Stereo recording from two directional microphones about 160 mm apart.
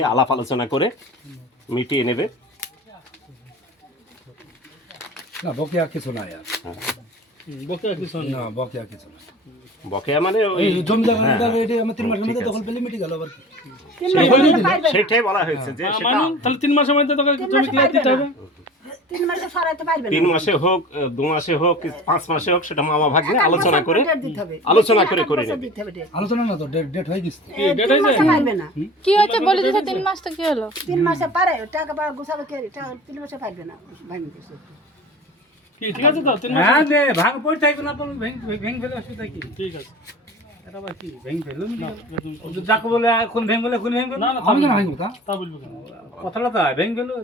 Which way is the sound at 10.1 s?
35° left (ahead or behind).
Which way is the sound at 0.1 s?
25° left (ahead or behind).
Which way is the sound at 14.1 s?
45° left (ahead or behind).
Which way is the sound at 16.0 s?
45° left (ahead or behind).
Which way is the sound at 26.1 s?
45° left (ahead or behind).